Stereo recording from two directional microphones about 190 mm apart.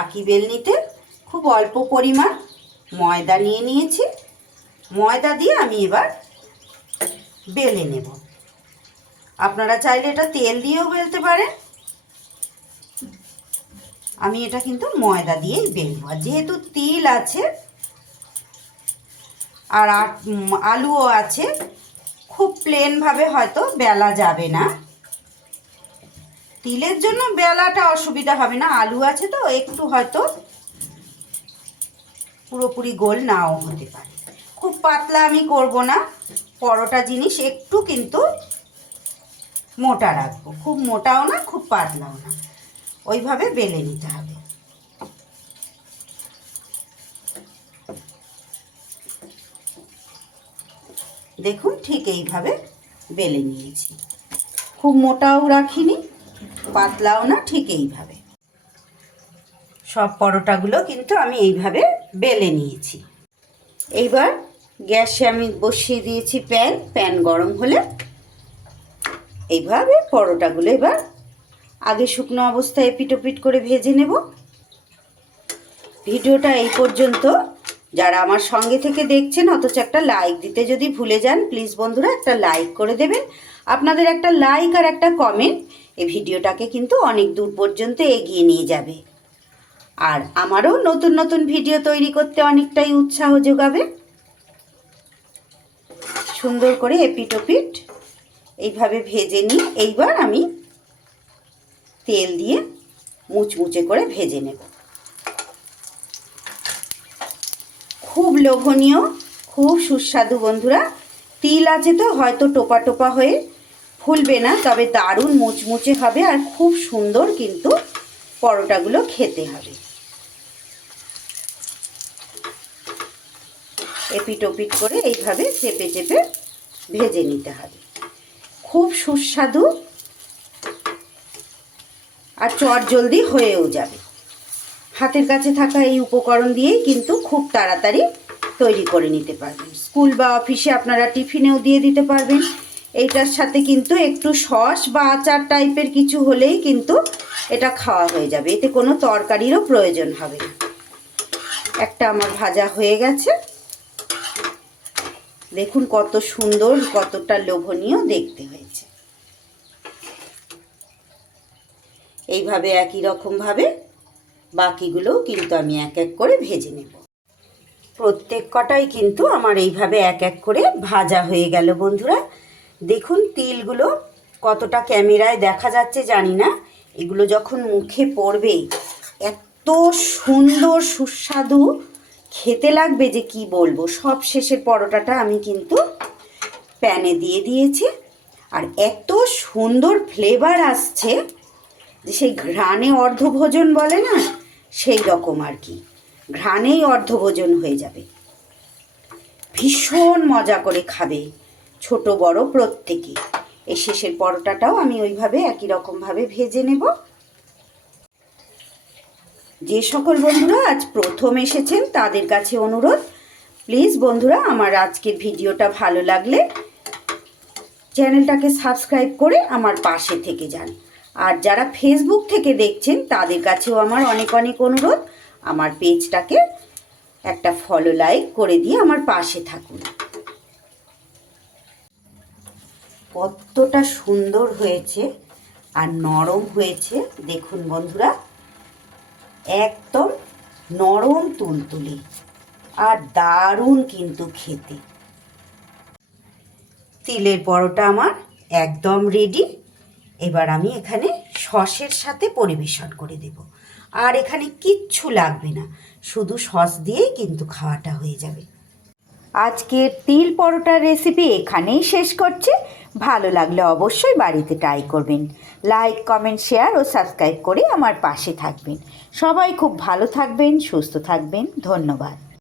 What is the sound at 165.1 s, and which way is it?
A woman's voice, 25° right (ahead or behind).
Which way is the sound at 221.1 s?
10° right (ahead or behind).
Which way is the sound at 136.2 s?
5° right (ahead or behind).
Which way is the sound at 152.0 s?
10° right (ahead or behind).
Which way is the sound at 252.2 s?
5° right (ahead or behind).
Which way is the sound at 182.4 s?
10° right (ahead or behind).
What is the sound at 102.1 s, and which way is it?
A woman's voice, 5° right (ahead or behind).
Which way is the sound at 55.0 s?
25° right (ahead or behind).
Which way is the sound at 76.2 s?
5° right (ahead or behind).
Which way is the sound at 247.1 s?
10° right (ahead or behind).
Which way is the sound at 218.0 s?
10° right (ahead or behind).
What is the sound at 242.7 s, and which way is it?
A woman's voice, 25° right (ahead or behind).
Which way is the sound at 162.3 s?
25° right (ahead or behind).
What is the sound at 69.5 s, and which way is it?
A woman's voice, 10° right (ahead or behind).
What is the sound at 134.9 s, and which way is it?
Speech, 5° right (ahead or behind).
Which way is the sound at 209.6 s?
10° right (ahead or behind).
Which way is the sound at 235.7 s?
30° right (ahead or behind).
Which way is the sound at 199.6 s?
15° right (ahead or behind).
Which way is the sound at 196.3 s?
10° right (ahead or behind).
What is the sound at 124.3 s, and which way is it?
Speech, 5° right (ahead or behind).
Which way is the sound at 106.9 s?
5° right (ahead or behind).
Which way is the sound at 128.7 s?
5° right (ahead or behind).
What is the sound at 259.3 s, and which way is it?
A woman's voice, 10° left (ahead or behind).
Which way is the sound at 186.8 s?
10° right (ahead or behind).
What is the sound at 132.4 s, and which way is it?
Speech, 5° right (ahead or behind).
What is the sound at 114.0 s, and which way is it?
Speech, 5° right (ahead or behind).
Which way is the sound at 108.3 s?
5° right (ahead or behind).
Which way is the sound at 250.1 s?
5° right (ahead or behind).